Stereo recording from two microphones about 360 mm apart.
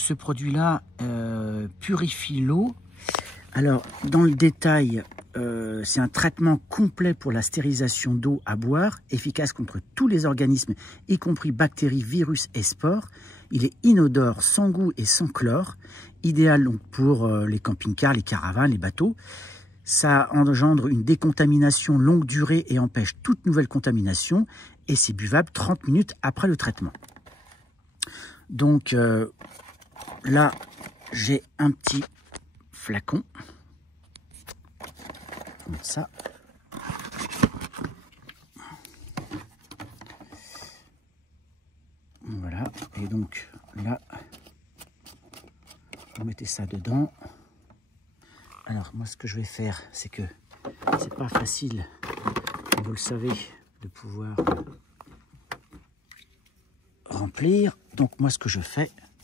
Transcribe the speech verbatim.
Ce produit-là euh, purifie l'eau. Alors, dans le détail, euh, c'est un traitement complet pour la stérilisation d'eau à boire, efficace contre tous les organismes, y compris bactéries, virus et spores. Il est inodore, sans goût et sans chlore, idéal donc pour euh, les camping-cars, les caravanes, les bateaux. Ça engendre une décontamination longue durée et empêche toute nouvelle contamination. Et c'est buvable trente minutes après le traitement. Donc euh, là, j'ai un petit flacon. Comme ça. Voilà. Et donc là, vous mettez ça dedans. Alors moi ce que je vais faire, c'est que c'est pas facile, vous le savez, de pouvoir remplir. Donc moi ce que je fais,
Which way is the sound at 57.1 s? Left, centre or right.
Left.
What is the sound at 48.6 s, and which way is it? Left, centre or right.
Speech, centre.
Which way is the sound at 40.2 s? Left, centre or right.
Centre.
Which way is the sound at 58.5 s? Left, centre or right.
Left.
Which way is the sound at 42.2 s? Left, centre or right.
Centre.